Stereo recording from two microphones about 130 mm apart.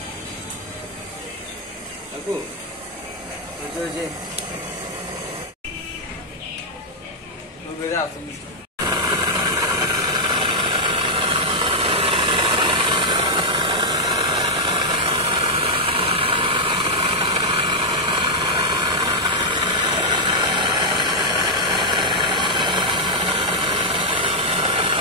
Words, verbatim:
Aku, aku je. Aku dah habis.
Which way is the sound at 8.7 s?
30° right (ahead or behind).